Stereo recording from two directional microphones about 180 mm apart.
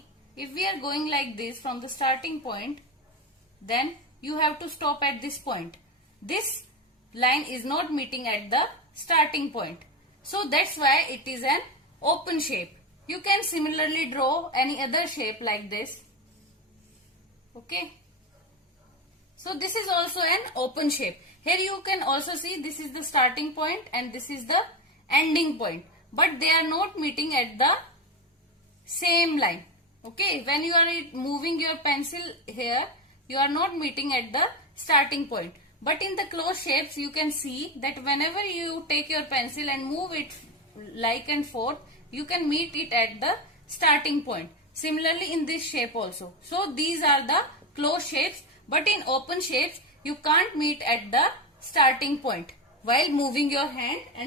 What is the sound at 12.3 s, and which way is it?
A woman's voice, 55° left (ahead or behind).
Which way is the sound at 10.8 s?
25° left (ahead or behind).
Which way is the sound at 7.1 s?
25° left (ahead or behind).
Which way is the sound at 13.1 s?
25° left (ahead or behind).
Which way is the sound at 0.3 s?
25° left (ahead or behind).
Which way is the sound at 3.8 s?
25° left (ahead or behind).